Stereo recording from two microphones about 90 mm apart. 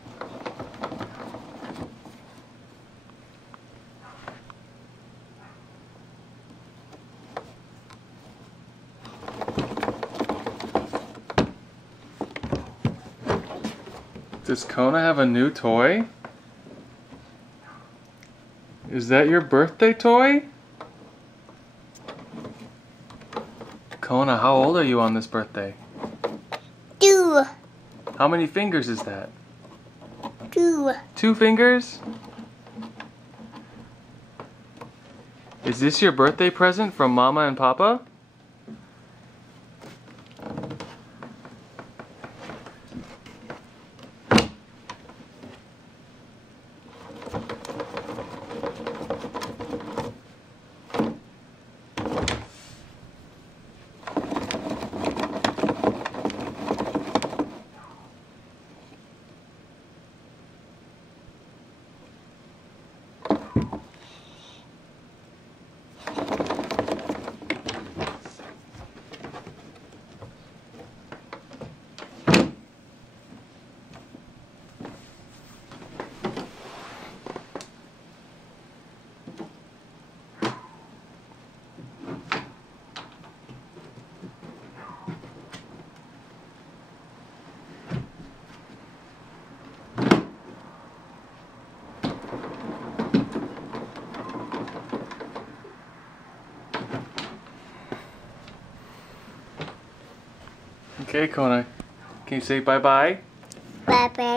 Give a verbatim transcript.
Does Kona have a new toy? Is that your birthday toy? Kona, how old are you on this birthday? Two. How many fingers is that? Two. Two fingers? Is this your birthday present from Mama and Papa? Okay, Kona, can you say bye-bye? Bye-bye.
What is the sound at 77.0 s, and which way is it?
Fireworks, 5° left (ahead or behind).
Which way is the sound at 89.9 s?
5° left (ahead or behind).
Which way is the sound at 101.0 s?
5° left (ahead or behind).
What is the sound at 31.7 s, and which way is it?
Speech, 35° left (ahead or behind).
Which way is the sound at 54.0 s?
Centre (ahead or behind).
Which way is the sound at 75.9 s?
Centre (ahead or behind).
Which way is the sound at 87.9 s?
5° left (ahead or behind).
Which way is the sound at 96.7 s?
5° left (ahead or behind).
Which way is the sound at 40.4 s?
5° left (ahead or behind).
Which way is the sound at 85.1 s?
5° left (ahead or behind).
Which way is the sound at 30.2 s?
20° left (ahead or behind).